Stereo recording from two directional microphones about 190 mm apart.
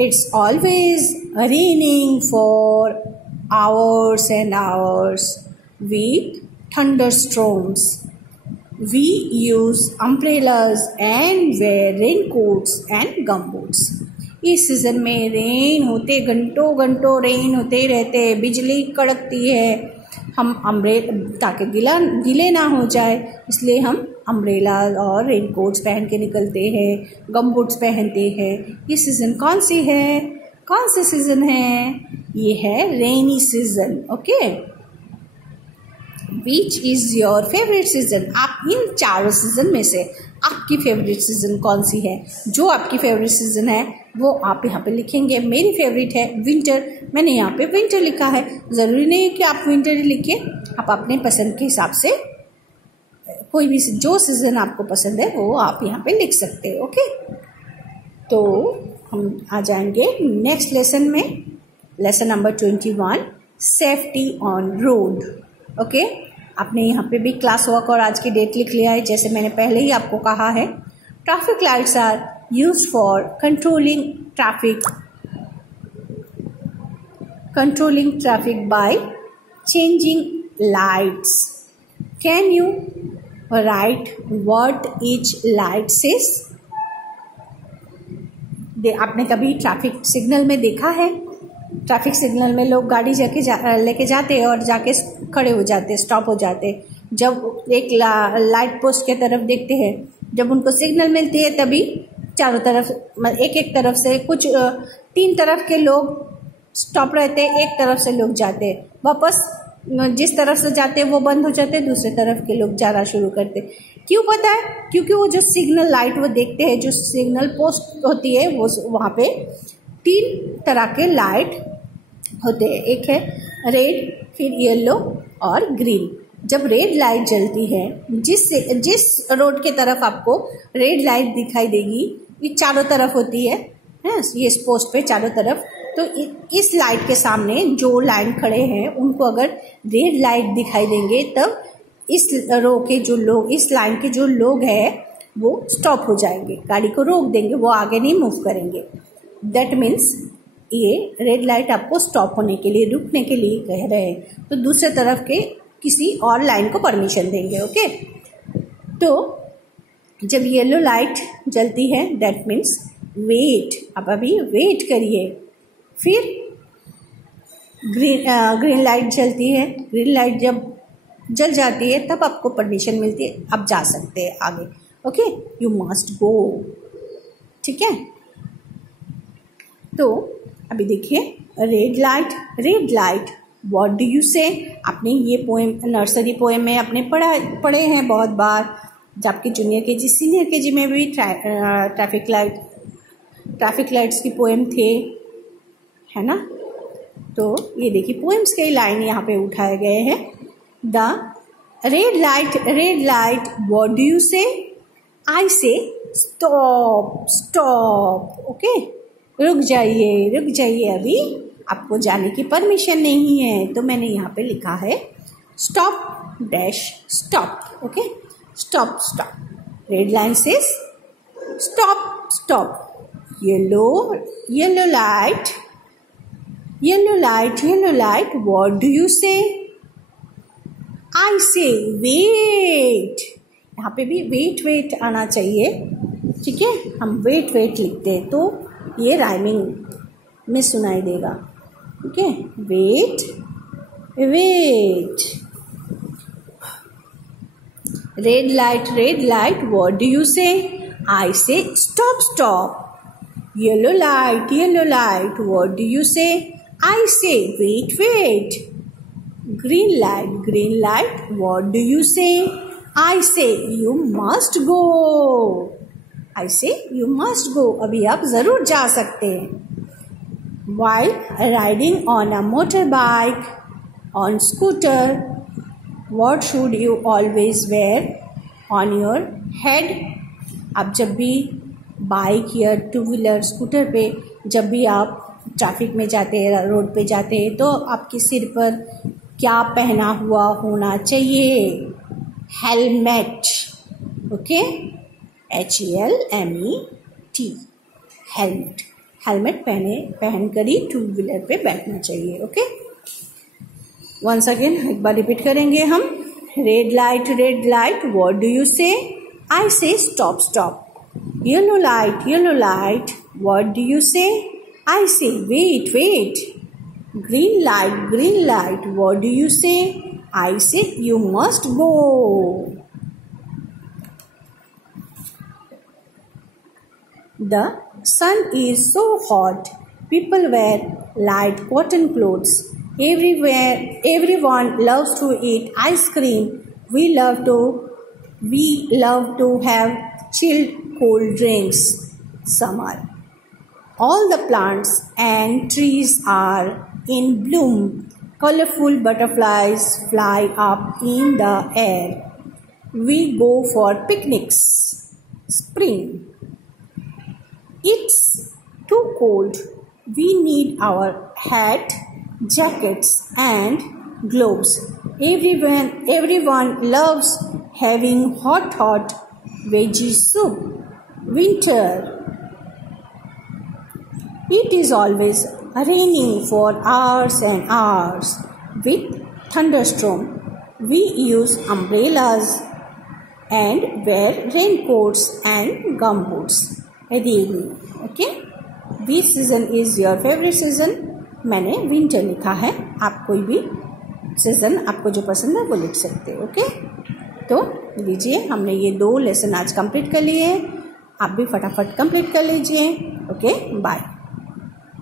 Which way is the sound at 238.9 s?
15° right (ahead or behind).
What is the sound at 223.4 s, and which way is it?
A woman's voice, 15° right (ahead or behind).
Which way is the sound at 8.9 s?
20° right (ahead or behind).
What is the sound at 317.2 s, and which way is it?
A woman's voice, 15° right (ahead or behind).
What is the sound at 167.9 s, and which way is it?
A woman's voice, 15° right (ahead or behind).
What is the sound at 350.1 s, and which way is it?
Speech, 15° right (ahead or behind).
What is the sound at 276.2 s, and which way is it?
A woman's voice, 20° right (ahead or behind).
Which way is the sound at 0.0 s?
20° right (ahead or behind).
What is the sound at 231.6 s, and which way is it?
A woman's voice, 55° right (ahead or behind).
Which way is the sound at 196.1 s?
20° right (ahead or behind).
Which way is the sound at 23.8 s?
15° right (ahead or behind).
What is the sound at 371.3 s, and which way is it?
A woman's voice, 20° right (ahead or behind).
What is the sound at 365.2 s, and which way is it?
A woman's voice, 20° right (ahead or behind).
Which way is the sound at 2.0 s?
Centre (ahead or behind).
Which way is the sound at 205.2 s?
20° right (ahead or behind).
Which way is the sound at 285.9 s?
20° right (ahead or behind).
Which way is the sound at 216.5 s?
20° right (ahead or behind).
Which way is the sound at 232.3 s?
20° right (ahead or behind).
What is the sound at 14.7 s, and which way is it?
A woman's voice, 20° right (ahead or behind).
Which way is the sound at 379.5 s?
20° right (ahead or behind).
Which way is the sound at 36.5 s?
25° right (ahead or behind).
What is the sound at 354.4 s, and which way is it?
A woman's voice, centre (ahead or behind).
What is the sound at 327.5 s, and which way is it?
A woman's voice, 15° right (ahead or behind).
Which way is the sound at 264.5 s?
20° right (ahead or behind).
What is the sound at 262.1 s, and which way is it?
A woman's voice, 20° right (ahead or behind).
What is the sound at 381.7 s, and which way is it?
A woman's voice, 20° right (ahead or behind).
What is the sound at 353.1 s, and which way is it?
Speech, 15° right (ahead or behind).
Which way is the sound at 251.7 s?
15° right (ahead or behind).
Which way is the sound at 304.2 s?
15° right (ahead or behind).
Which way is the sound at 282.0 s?
20° right (ahead or behind).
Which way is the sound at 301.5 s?
25° right (ahead or behind).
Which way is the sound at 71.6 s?
15° right (ahead or behind).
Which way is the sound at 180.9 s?
15° right (ahead or behind).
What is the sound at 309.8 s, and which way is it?
A woman's voice, 10° right (ahead or behind).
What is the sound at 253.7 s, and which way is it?
A woman's voice, 20° right (ahead or behind).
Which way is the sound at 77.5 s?
15° right (ahead or behind).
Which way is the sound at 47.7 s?
20° right (ahead or behind).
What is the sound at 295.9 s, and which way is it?
A woman's voice, 20° right (ahead or behind).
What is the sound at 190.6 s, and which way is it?
A woman's voice, 15° right (ahead or behind).